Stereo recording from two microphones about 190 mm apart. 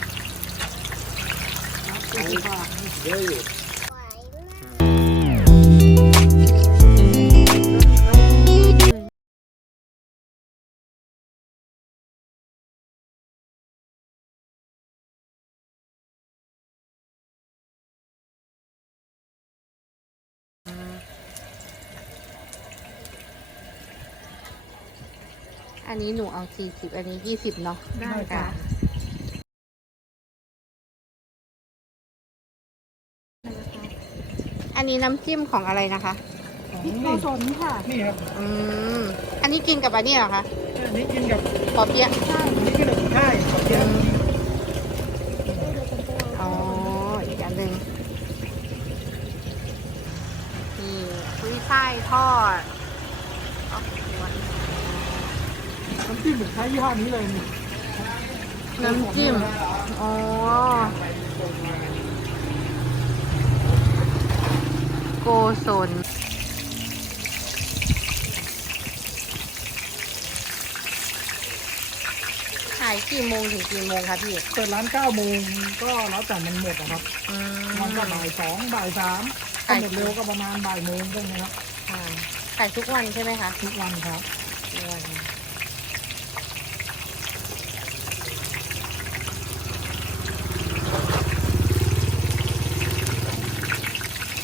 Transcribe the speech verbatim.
เยอะอยู่อันนี้หนูเอาสี่สิบอันนี้ยี่สิบเนาะได้ค่ะอันนี้น้ำจิ้มของอะไรนะคะพริกโกศลค่ะนี่ครับอืมอันนี้กินกับอันนี้เหรอคะอันนี้กินกับปอเปี๊ยะใช่อันนี้กินกับใช่ปอเปี๊ยะอ๋ออีกอันหนึ่งนี่กุ้ยช่ายทอดน้ำจิ้มใช้ยี่ห้อนี้เลยนี่น้ำจิ้มอ๋อโกศลขายกี่โมงถึงกี่โมงคะพี่เปิดร้านเก้าโมงก็แล้วแต่มันหมดนะครับมันก็บ่ายสองบ่ายสามถ้าหมดเร็วก็ประมาณบ่ายโมงได้ไหมครับขายทุกวันใช่ไหมคะทุกวันครับทุกวัน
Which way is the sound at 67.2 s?
Centre (ahead or behind).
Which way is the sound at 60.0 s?
15° left (ahead or behind).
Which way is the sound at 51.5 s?
10° left (ahead or behind).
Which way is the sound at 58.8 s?
30° left (ahead or behind).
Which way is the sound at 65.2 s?
15° left (ahead or behind).